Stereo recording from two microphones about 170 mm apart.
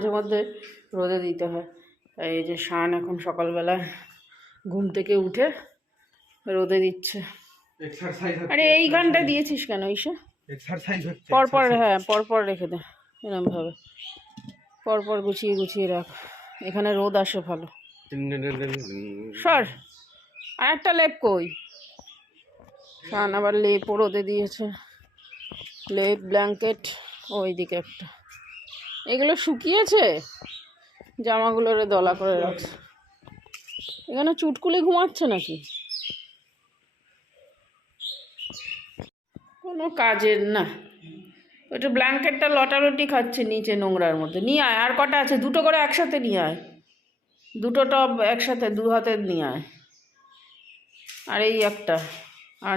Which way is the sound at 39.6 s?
25° right (ahead or behind).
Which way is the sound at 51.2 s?
10° right (ahead or behind).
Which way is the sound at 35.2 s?
30° right (ahead or behind).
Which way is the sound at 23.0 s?
20° right (ahead or behind).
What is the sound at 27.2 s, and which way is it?
Speech, 15° right (ahead or behind).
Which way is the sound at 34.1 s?
25° right (ahead or behind).